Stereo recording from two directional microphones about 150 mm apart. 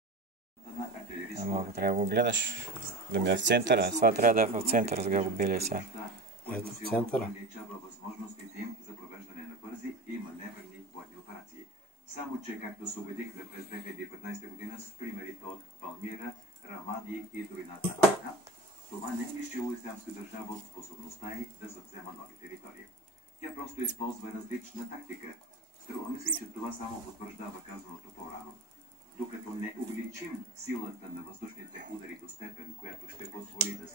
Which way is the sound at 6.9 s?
10° left (ahead or behind).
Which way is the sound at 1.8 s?
75° right (ahead or behind).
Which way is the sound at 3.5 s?
90° right.